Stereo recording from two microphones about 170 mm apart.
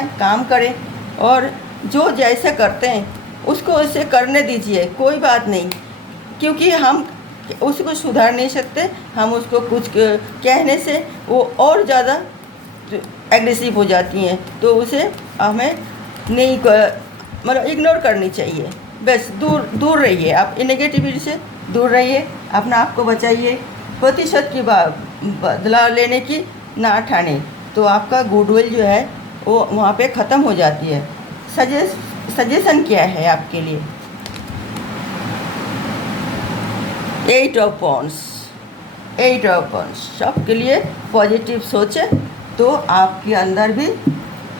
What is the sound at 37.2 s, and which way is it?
Speech, 35° left (ahead or behind).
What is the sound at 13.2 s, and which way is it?
A woman's voice, 30° left (ahead or behind).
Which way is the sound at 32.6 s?
30° left (ahead or behind).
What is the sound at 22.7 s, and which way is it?
A woman's voice, 15° left (ahead or behind).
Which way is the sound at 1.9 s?
30° left (ahead or behind).